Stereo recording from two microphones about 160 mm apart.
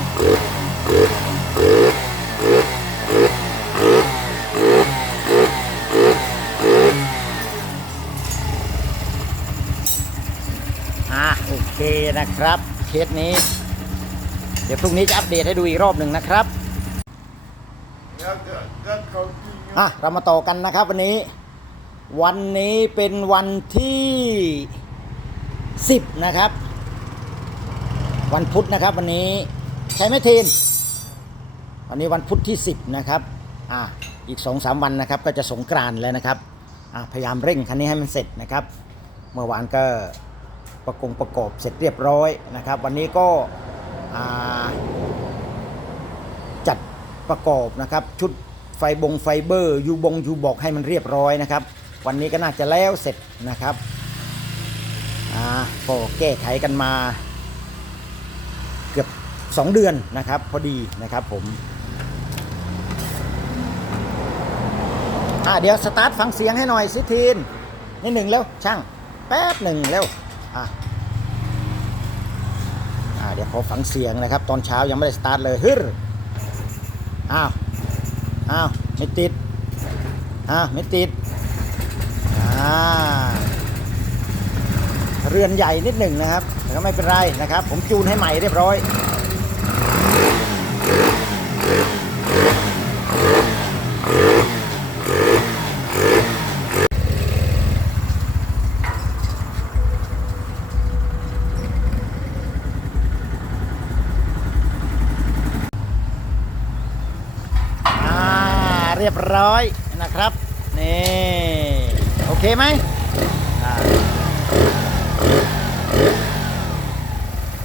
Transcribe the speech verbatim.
อ่ะโอเคนะครับเคสนี้เดี๋ยวพรุ่งนี้จะอัปเดตให้ดูอีกรอบหนึ่งนะครับอ่ะเรามาต่อกันนะครับวันนี้วันนี้เป็นวันที่สิบนะครับวันพุธนะครับวันนี้ใช่ไหมทีนวันนี้วันพุธที่สิบนะครับอ่ะอีก สองสาม วันนะครับก็จะสงกรานต์แล้วนะครับอ่ะพยายามเร่งคันนี้ให้มันเสร็จนะครับเมื่อวานก็ประกงประกอบเสร็จเรียบร้อยนะครับวันนี้ก็จัดประกอบนะครับชุดไฟบงไฟเบอร์ยูบงยูบอกให้มันเรียบร้อยนะครับวันนี้ก็น่าจะแล้วเสร็จนะครับอ่าก็แก้ไขกันมาเกือบสองเดือนนะครับพอดีนะครับผมอ่าเดี๋ยวสตาร์ทฟังเสียงให้หน่อยสิทีนนิดหนึ่งเร็วช่างแป๊บหนึ่งเร็วอ่าอ่าเดี๋ยวขอฟังเสียงนะครับตอนเช้ายังไม่ได้สตาร์ทเลยฮึอ้าวอ้าวไม่ติดอ้าวไม่ติดอ่าเรือนใหญ่นิดหนึ่งนะครับแต่ก็ไม่เป็นไรนะครับผมจูนให้ใหม่เรียบร้อยเรียบร้อยนะครับนี่โอเคไหม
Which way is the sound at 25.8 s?
35° left (ahead or behind).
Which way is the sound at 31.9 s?
30° left (ahead or behind).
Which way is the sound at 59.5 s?
15° left (ahead or behind).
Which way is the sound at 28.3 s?
35° left (ahead or behind).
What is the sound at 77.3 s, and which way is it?
Speech, 20° left (ahead or behind).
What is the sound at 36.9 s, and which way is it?
Speech, 20° left (ahead or behind).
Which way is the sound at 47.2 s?
20° left (ahead or behind).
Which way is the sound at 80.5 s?
20° left (ahead or behind).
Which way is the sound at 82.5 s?
20° left (ahead or behind).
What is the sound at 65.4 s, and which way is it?
A man's voice, 25° left (ahead or behind).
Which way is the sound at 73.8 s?
25° left (ahead or behind).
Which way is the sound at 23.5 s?
30° left (ahead or behind).